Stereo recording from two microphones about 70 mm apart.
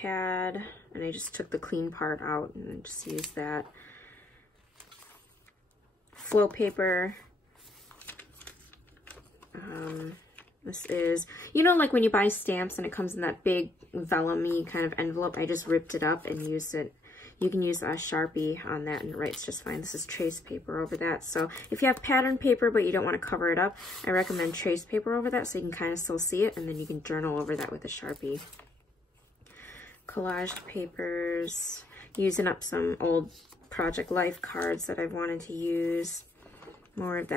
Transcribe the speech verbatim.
pad, and I just took the clean part out and just used that. Flow paper. Um, this is, you know, like when you buy stamps and it comes in that big vellum-y kind of envelope, I just ripped it up and used it. You can use a Sharpie on that and it writes just fine. This is trace paper over that. So if you have pattern paper but you don't want to cover it up, I recommend trace paper over that so you can kind of still see it, and then you can journal over that with a Sharpie. Collaged papers, using up some old Project Life cards that I've wanted to use. More of that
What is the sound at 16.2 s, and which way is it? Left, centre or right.
Speech, left.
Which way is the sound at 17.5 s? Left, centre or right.
Left.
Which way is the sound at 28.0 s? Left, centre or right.
Centre.